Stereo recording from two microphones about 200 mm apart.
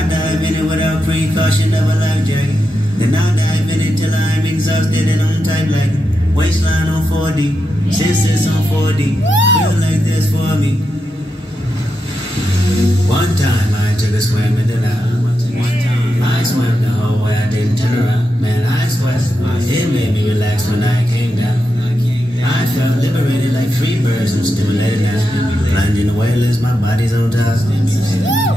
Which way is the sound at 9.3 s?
70° left (ahead or behind).